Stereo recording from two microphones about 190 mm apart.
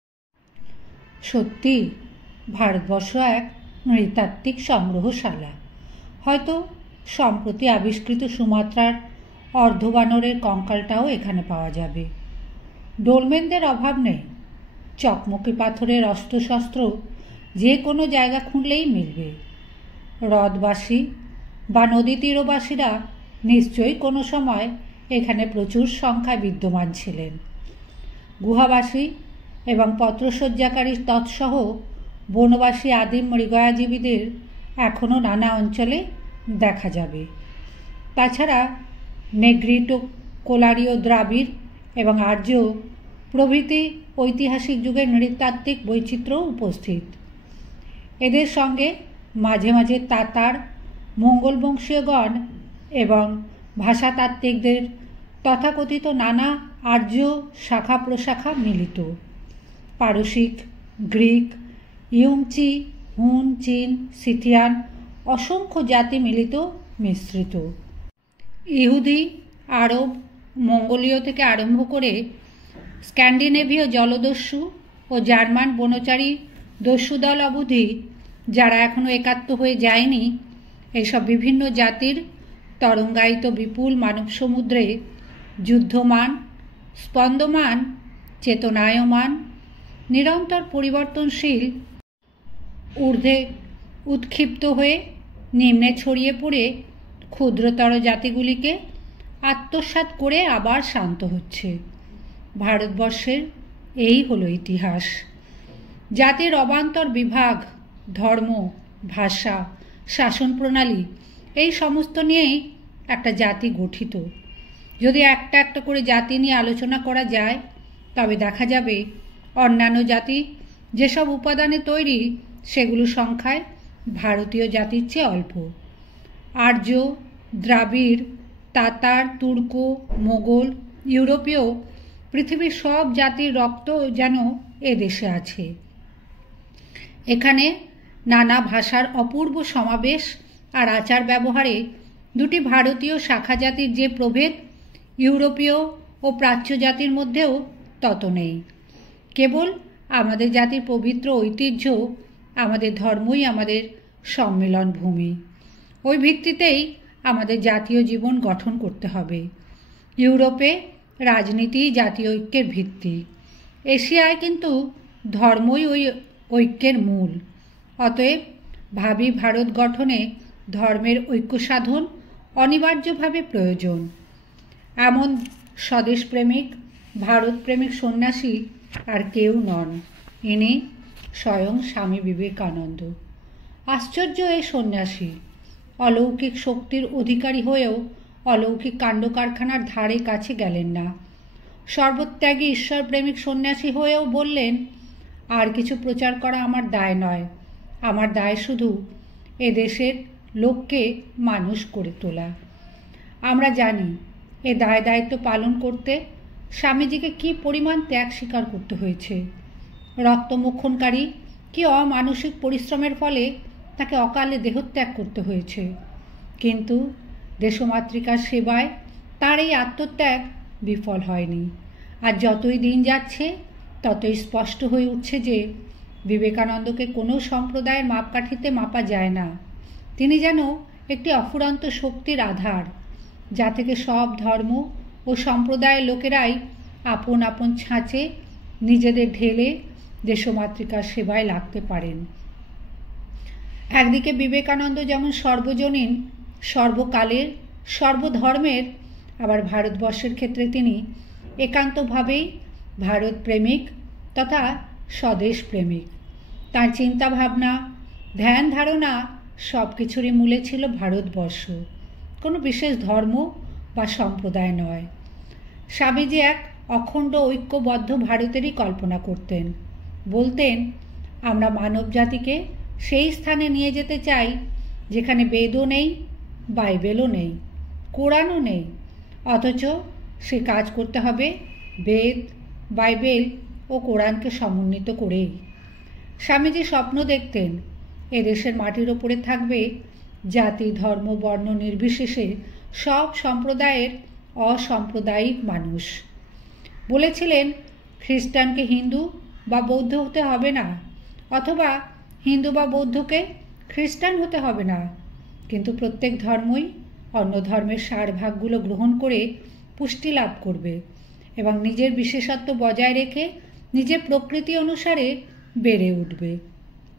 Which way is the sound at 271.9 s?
45° right (ahead or behind).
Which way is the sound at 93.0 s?
45° right (ahead or behind).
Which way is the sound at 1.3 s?
40° right (ahead or behind).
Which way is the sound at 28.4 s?
35° right (ahead or behind).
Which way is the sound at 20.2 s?
35° right (ahead or behind).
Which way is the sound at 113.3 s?
45° right (ahead or behind).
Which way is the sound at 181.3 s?
45° right (ahead or behind).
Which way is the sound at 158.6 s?
45° right (ahead or behind).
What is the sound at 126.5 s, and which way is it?
A woman's voice, 45° right (ahead or behind).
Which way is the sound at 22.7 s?
40° right (ahead or behind).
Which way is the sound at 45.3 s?
40° right (ahead or behind).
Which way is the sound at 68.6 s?
45° right (ahead or behind).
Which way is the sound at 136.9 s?
45° right (ahead or behind).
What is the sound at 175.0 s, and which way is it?
A woman's voice, 45° right (ahead or behind).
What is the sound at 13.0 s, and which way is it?
A woman's voice, 35° right (ahead or behind).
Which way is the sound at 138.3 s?
45° right (ahead or behind).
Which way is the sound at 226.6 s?
40° right (ahead or behind).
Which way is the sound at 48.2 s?
35° right (ahead or behind).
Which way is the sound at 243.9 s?
45° right (ahead or behind).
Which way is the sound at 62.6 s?
35° right (ahead or behind).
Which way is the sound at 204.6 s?
45° right (ahead or behind).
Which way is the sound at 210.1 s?
40° right (ahead or behind).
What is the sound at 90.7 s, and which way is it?
A woman's voice, 40° right (ahead or behind).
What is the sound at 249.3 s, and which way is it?
A woman's voice, 45° right (ahead or behind).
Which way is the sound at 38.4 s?
35° right (ahead or behind).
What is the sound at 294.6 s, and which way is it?
A woman's voice, 40° right (ahead or behind).